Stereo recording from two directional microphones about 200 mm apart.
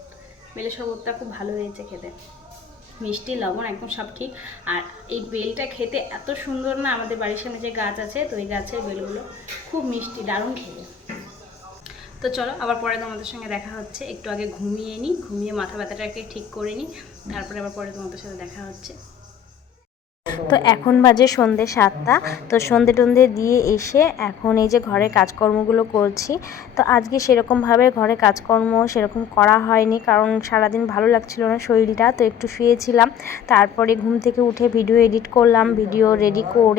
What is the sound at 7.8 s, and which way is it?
A woman's voice, 10° right (ahead or behind).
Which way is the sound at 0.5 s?
10° right (ahead or behind).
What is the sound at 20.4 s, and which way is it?
A woman's voice, 20° left (ahead or behind).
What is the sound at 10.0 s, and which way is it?
A woman's voice, 10° right (ahead or behind).